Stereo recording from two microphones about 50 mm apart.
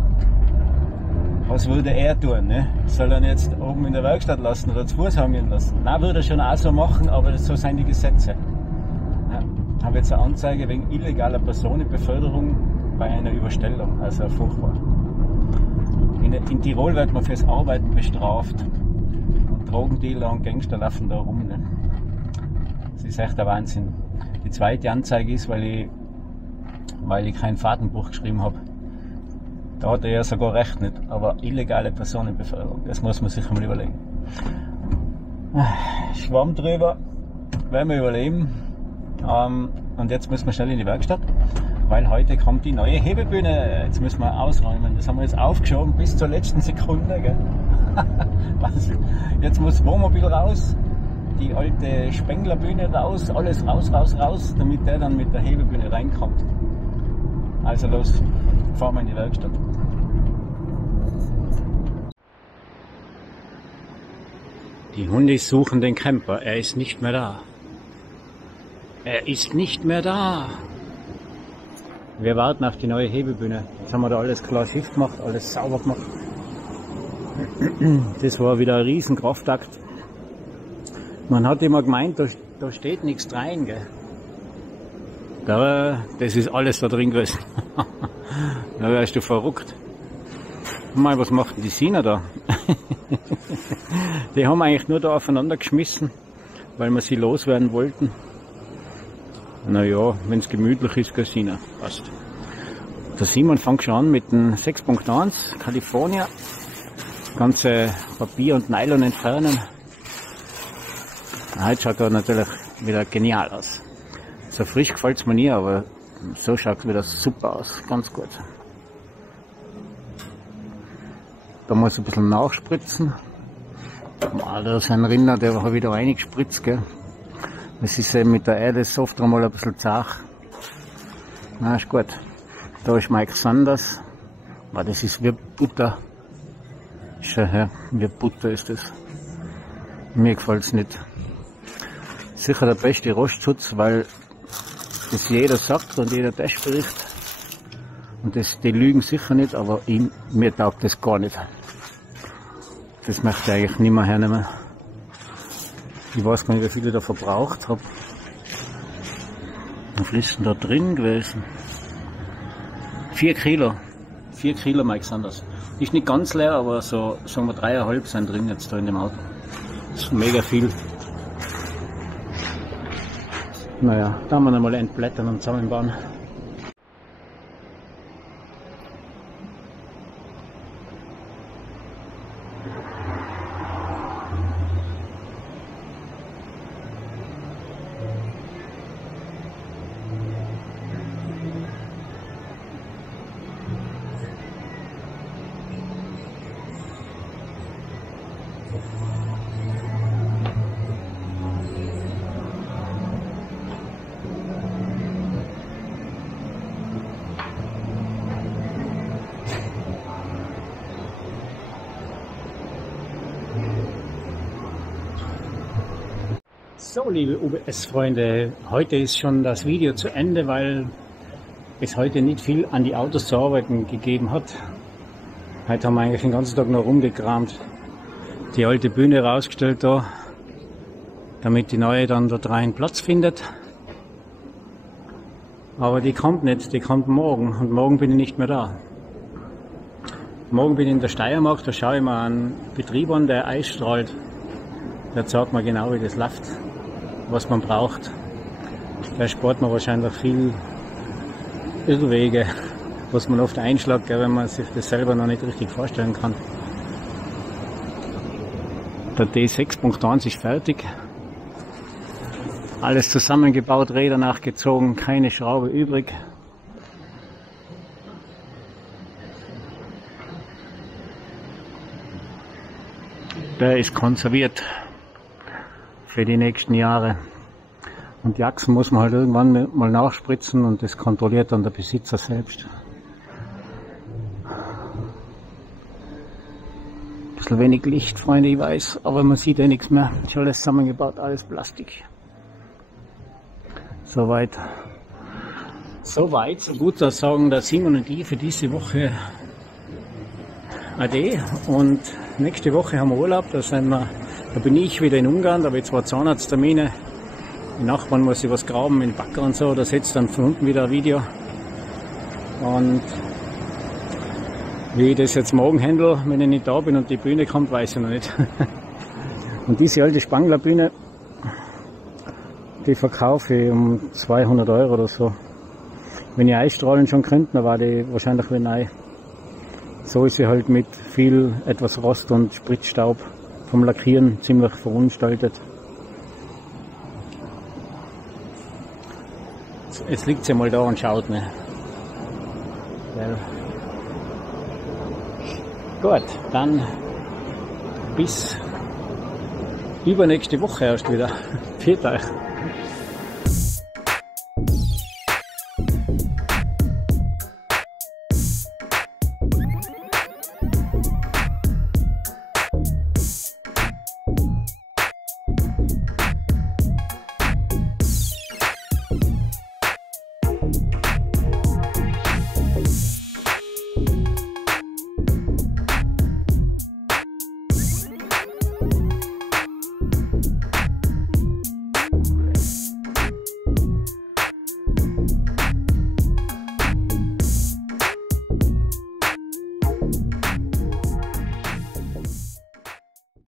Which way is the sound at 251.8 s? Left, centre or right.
Centre.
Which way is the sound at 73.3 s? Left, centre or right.
Right.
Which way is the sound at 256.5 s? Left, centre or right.
Left.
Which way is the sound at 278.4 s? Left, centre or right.
Right.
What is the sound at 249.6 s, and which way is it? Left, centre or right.
A man's voice, centre.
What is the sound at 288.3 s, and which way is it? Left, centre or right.
A man's voice, right.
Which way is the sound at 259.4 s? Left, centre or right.
Left.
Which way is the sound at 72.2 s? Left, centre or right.
Right.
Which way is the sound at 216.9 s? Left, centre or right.
Centre.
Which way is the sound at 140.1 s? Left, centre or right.
Right.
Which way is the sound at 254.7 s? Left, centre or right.
Centre.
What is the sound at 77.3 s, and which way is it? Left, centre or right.
Speech, right.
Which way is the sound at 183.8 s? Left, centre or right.
Right.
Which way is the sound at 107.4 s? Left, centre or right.
Right.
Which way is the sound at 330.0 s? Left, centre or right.
Right.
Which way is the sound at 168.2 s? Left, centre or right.
Centre.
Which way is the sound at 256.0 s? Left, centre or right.
Centre.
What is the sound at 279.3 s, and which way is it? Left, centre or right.
A man's voice, right.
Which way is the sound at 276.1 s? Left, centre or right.
Right.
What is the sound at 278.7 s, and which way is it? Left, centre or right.
Speech, right.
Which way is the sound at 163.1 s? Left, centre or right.
Centre.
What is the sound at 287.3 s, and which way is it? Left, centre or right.
Speech, right.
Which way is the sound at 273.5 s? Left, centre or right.
Right.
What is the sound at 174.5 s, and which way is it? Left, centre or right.
A man's voice, right.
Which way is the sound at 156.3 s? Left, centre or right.
Right.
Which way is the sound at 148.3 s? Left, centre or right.
Right.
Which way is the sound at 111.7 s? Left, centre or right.
Right.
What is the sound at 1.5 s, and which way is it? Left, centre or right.
Speech, centre.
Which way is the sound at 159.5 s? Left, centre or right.
Right.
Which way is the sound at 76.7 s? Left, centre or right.
Left.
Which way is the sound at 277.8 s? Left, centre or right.
Right.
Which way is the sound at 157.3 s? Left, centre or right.
Right.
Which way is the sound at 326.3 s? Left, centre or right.
Right.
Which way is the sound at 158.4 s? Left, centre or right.
Left.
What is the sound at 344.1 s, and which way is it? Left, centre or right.
Vehicle, left.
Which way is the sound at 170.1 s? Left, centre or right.
Centre.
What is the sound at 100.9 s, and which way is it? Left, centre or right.
Speech, right.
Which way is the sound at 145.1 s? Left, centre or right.
Right.